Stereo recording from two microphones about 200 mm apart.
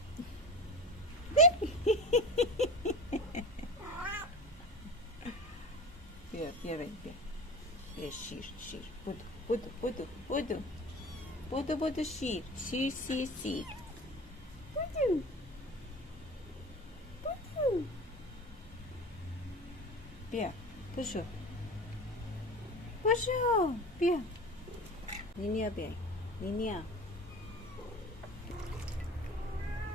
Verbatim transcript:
Bier, bier, bier. Bier şiir, şiir. Budu, budu, budu, budu. Budu, budu, şiir. Şiir, şiir, şiir. Budu. Budu. Bier, bonjour. Bonjour, bier. Ninia, bier. Ninia.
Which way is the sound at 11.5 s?
30° left (ahead or behind).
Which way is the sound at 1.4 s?
35° left (ahead or behind).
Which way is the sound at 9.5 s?
40° left (ahead or behind).